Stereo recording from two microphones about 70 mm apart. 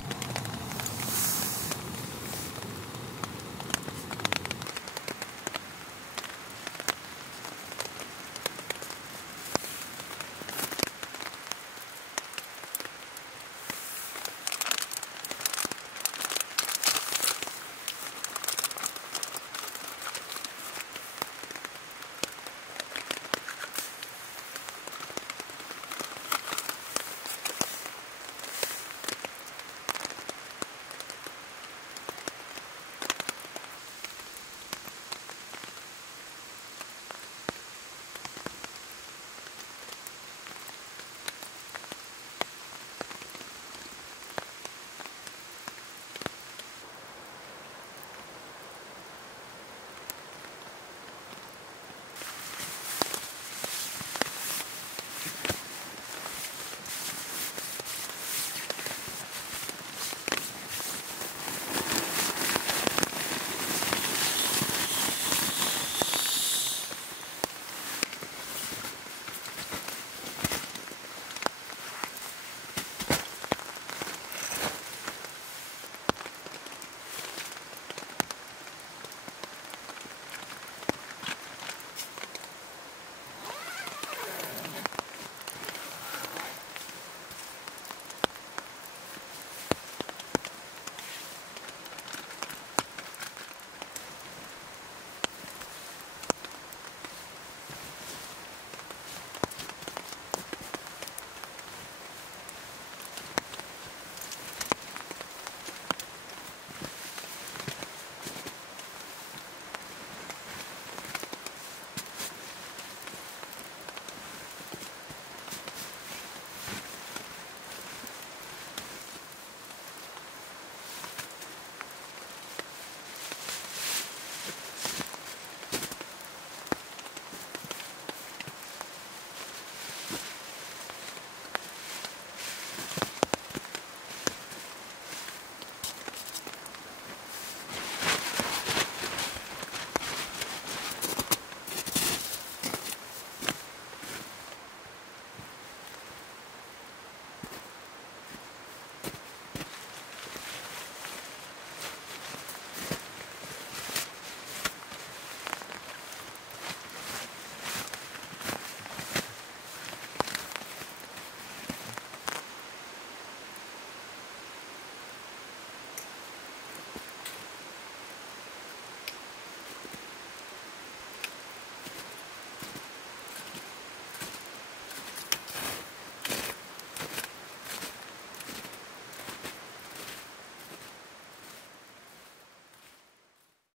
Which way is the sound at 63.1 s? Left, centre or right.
Centre.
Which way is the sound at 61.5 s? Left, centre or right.
Centre.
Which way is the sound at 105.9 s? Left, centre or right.
Right.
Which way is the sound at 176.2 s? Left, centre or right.
Centre.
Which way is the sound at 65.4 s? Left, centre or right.
Centre.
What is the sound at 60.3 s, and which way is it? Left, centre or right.
Walk, left.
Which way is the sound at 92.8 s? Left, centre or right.
Right.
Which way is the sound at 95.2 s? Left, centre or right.
Right.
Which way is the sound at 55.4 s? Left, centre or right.
Centre.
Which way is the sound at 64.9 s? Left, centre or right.
Centre.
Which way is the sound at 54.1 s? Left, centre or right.
Centre.